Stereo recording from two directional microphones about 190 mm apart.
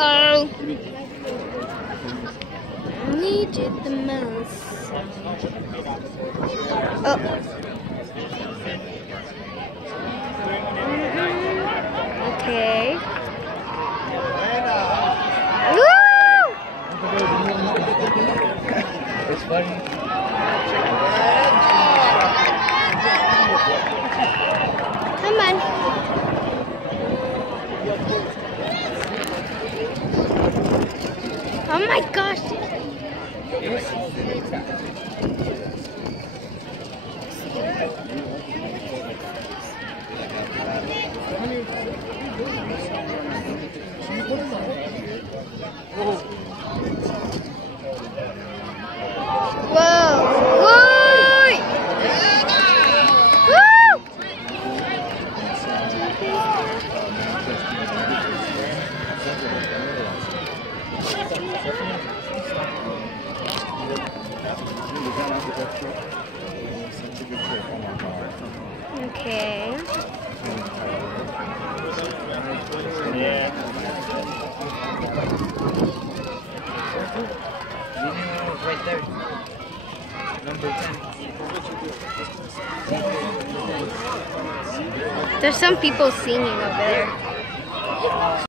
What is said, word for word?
I need you the most. Oh. Okay. Woo! It's funny. Come on. Oh my gosh. Okay. Yeah. Right there. Number ten. There's some people singing over there.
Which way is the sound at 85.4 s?
5° left (ahead or behind).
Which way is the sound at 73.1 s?
35° left (ahead or behind).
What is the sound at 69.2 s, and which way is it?
Speech, centre (ahead or behind).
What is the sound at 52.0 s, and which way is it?
Run, 60° left (ahead or behind).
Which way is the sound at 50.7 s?
5° right (ahead or behind).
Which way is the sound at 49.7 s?
Centre (ahead or behind).